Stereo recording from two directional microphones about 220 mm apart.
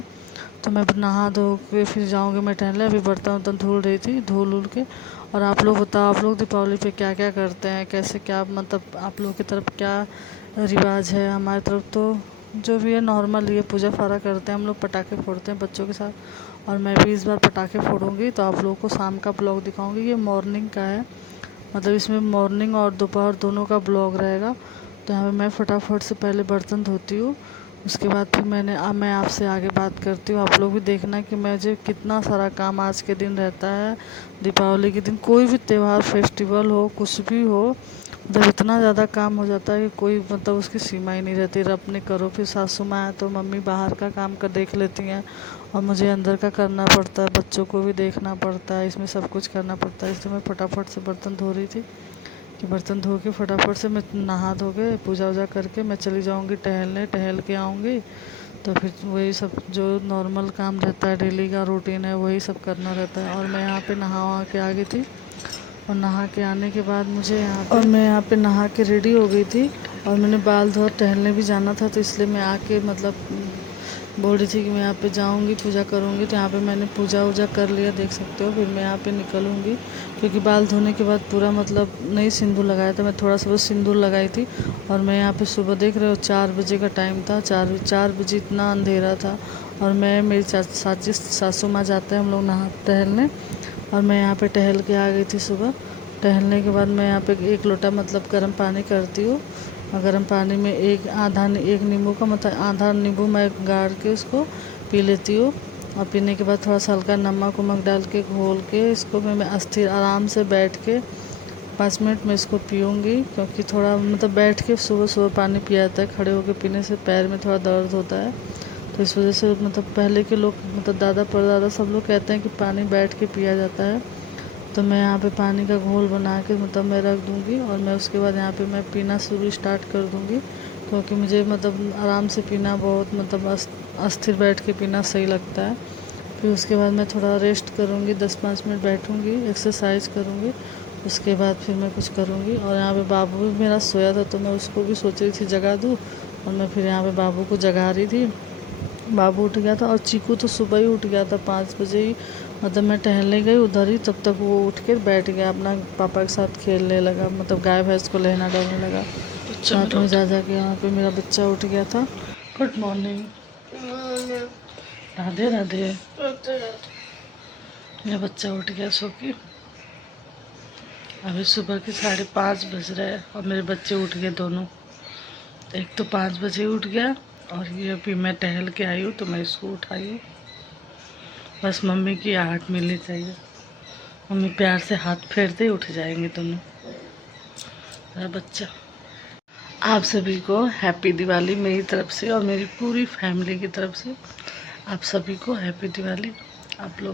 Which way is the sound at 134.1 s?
40° left (ahead or behind).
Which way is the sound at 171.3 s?
Centre (ahead or behind).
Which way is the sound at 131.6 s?
35° left (ahead or behind).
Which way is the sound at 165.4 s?
Centre (ahead or behind).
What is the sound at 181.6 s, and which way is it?
Speech, centre (ahead or behind).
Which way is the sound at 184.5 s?
Centre (ahead or behind).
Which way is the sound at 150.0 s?
35° left (ahead or behind).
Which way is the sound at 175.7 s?
Centre (ahead or behind).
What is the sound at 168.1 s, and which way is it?
Speech, centre (ahead or behind).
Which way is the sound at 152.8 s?
35° left (ahead or behind).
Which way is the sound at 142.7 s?
35° left (ahead or behind).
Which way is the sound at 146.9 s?
30° left (ahead or behind).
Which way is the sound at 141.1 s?
35° left (ahead or behind).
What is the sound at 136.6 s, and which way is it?
Speech, 30° left (ahead or behind).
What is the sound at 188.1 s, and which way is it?
Speech, centre (ahead or behind).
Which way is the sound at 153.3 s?
35° left (ahead or behind).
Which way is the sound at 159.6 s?
Centre (ahead or behind).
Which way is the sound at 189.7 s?
5° right (ahead or behind).